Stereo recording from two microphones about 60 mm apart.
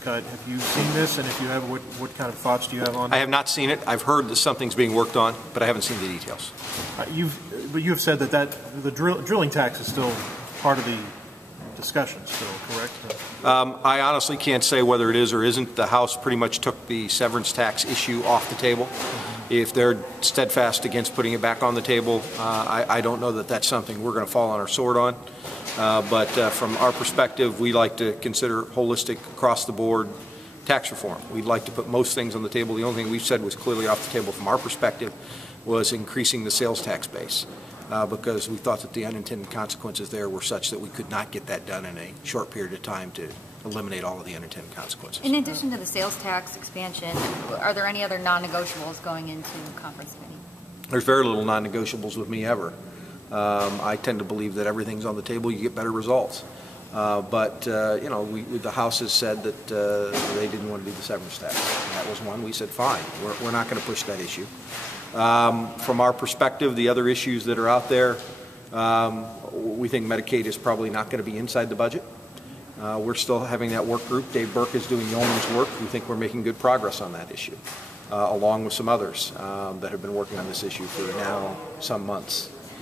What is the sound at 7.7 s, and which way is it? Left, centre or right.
Speech, right.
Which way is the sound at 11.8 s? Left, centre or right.
Right.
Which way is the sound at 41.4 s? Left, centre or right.
Centre.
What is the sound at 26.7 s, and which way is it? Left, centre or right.
Speech, centre.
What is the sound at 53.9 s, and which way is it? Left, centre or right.
Speech, centre.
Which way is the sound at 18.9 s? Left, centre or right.
Centre.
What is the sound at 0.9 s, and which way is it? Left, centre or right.
Speech, right.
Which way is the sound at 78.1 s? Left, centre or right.
Centre.